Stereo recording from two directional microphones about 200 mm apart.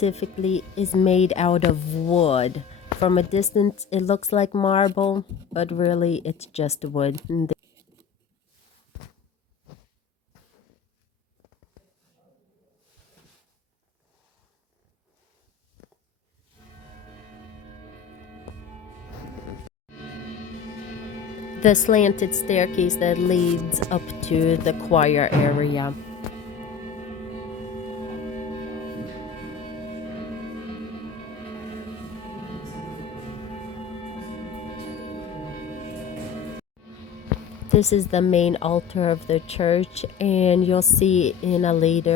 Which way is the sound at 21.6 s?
40° left (ahead or behind).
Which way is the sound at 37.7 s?
35° left (ahead or behind).